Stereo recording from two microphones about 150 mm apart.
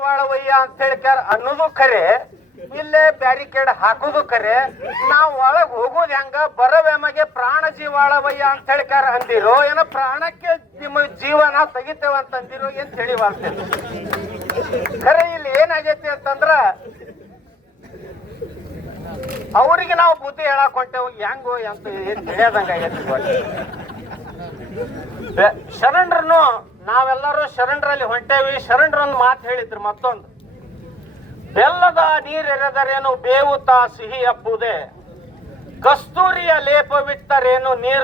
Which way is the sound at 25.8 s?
15° left (ahead or behind).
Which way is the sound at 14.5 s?
90° right.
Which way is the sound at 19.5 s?
10° left (ahead or behind).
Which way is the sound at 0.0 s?
15° left (ahead or behind).